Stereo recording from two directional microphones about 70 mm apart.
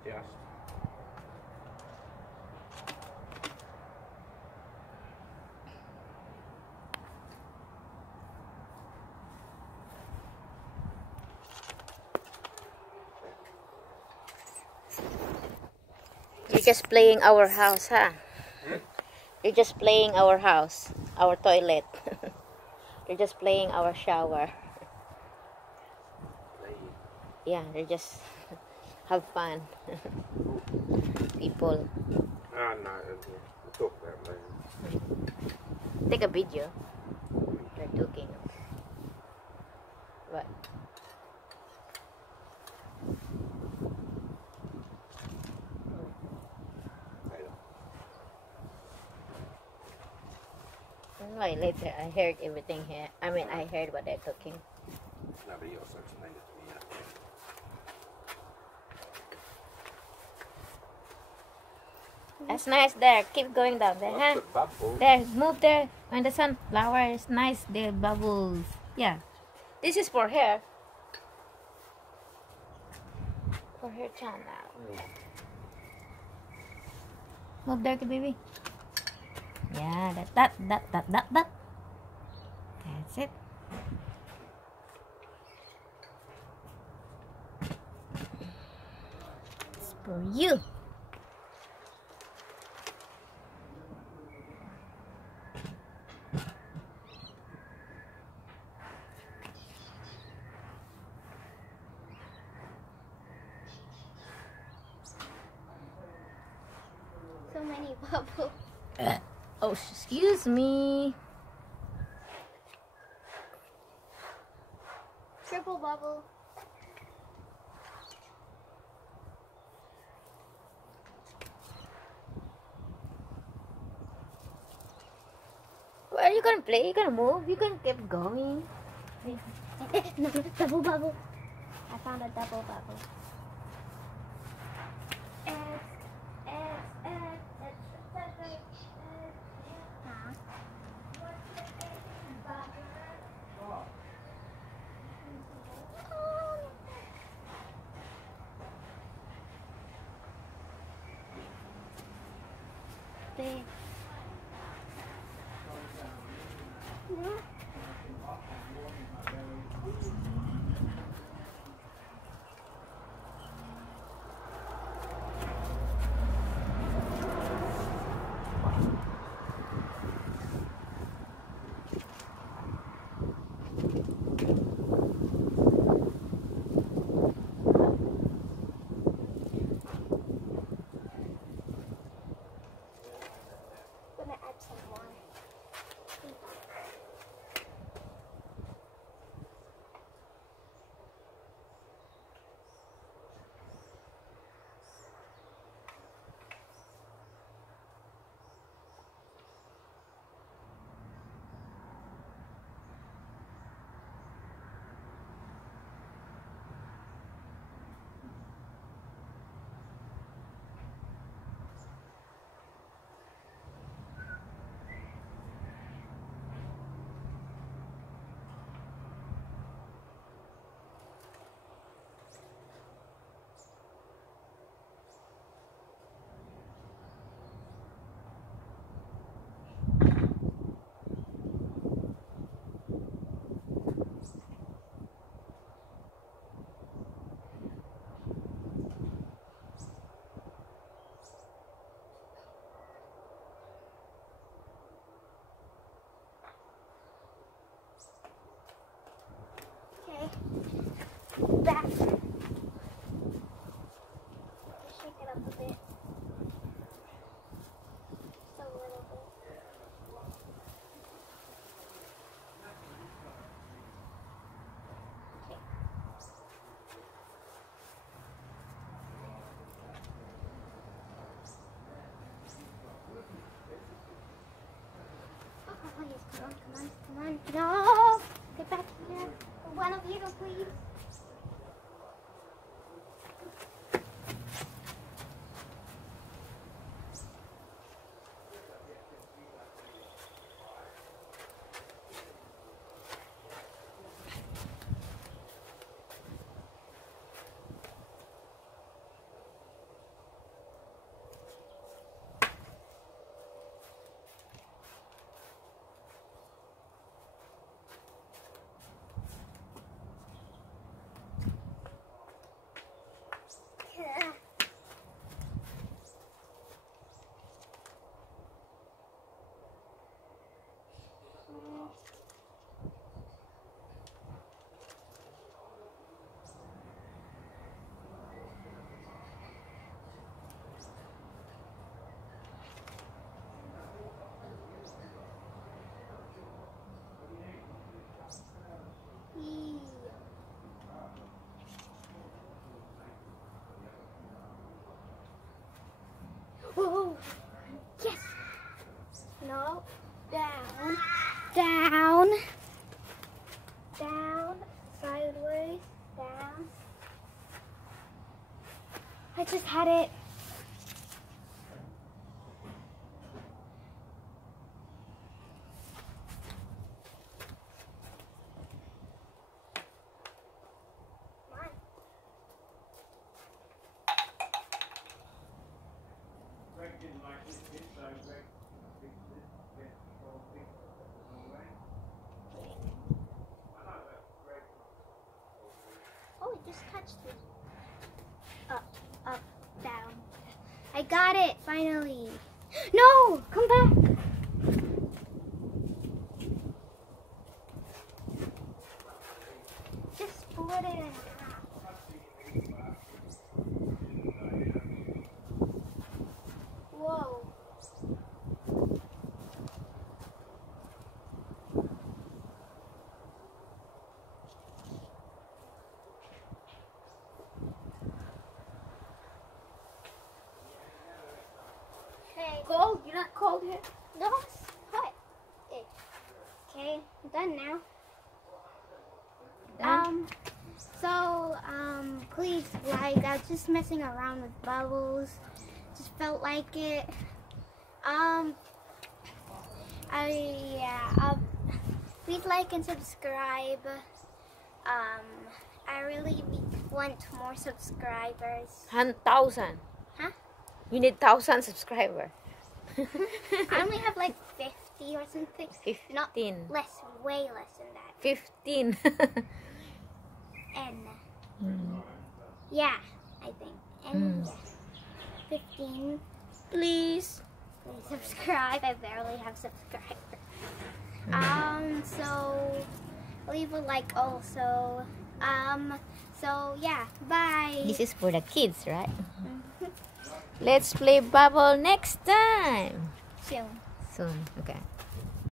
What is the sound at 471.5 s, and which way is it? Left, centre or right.
A woman's voice, centre.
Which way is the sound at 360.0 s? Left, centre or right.
Centre.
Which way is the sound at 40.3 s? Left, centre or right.
Right.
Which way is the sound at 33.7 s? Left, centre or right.
Right.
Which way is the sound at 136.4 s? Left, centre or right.
Right.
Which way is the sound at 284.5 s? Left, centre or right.
Centre.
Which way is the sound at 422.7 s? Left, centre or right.
Right.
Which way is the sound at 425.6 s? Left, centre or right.
Centre.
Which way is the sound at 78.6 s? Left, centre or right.
Centre.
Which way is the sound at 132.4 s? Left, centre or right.
Centre.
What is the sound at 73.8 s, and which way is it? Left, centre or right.
Speech, centre.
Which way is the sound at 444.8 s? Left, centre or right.
Centre.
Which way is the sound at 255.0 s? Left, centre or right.
Centre.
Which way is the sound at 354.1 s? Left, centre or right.
Centre.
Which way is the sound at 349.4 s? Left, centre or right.
Left.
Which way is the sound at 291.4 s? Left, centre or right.
Centre.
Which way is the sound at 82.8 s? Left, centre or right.
Centre.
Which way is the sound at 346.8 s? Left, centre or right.
Centre.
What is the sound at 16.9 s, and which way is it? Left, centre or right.
A woman's voice, centre.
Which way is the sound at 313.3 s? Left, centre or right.
Left.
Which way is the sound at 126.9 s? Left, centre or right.
Right.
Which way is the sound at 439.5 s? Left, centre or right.
Centre.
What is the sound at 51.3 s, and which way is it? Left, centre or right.
Speech, centre.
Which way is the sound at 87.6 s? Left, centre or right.
Centre.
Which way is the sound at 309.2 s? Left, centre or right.
Left.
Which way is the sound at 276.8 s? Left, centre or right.
Centre.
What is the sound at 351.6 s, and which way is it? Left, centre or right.
Child singing, centre.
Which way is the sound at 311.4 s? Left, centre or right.
Left.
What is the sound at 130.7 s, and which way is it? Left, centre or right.
Speech, right.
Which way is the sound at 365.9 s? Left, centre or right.
Centre.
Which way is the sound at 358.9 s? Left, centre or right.
Right.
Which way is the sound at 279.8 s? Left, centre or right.
Right.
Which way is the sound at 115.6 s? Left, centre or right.
Centre.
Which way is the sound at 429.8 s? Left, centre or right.
Centre.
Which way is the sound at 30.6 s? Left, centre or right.
Centre.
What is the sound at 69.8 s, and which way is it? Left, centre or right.
Speech, centre.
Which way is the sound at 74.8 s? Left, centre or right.
Centre.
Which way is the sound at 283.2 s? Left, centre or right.
Right.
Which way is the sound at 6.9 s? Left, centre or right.
Right.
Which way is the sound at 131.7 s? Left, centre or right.
Right.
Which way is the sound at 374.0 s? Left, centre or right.
Right.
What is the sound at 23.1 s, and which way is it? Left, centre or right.
A woman's voice, centre.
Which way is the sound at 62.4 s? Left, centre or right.
Centre.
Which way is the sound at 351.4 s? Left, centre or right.
Centre.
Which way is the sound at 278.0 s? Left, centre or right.
Right.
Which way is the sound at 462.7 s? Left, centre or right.
Centre.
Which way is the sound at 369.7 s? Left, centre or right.
Left.